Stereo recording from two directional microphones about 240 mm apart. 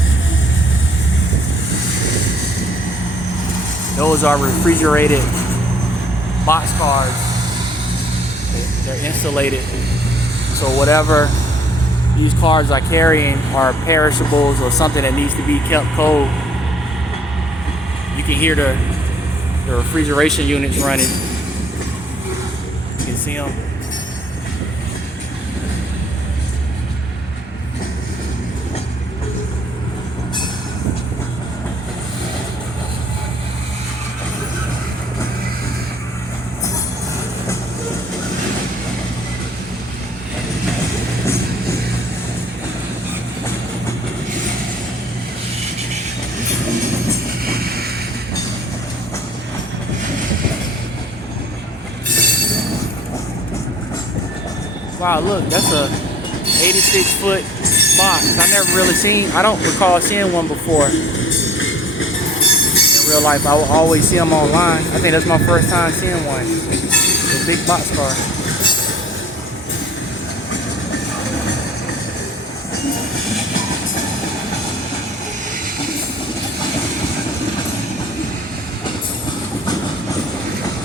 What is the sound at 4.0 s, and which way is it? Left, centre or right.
Speech, centre.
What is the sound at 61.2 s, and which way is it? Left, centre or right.
Train, left.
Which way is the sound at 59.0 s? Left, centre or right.
Centre.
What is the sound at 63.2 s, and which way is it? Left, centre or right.
Speech, centre.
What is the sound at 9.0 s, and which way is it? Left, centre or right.
Speech, centre.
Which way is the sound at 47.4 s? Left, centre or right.
Right.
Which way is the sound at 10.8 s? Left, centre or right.
Centre.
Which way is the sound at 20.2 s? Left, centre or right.
Centre.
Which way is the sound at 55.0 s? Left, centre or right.
Centre.